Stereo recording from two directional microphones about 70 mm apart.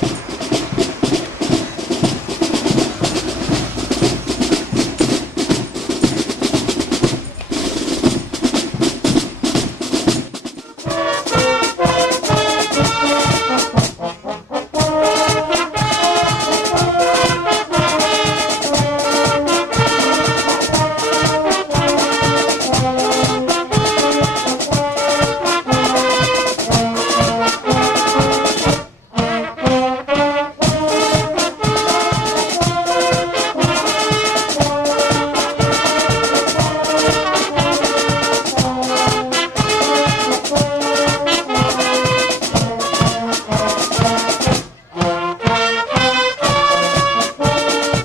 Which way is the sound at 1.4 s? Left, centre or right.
Centre.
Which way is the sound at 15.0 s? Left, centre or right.
Right.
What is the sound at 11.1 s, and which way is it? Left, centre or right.
Music, centre.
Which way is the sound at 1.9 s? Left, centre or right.
Centre.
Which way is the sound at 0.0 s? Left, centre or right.
Centre.